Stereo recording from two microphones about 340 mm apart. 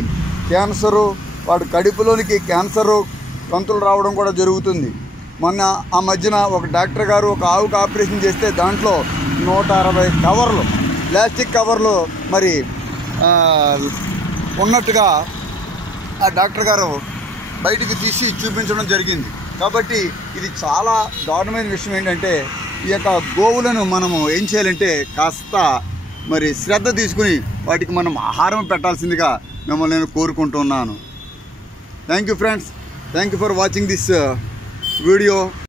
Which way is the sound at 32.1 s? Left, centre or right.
Centre.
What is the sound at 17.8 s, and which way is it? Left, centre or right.
Speech, centre.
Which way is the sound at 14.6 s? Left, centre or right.
Centre.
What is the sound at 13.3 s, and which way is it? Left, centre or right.
Speech, right.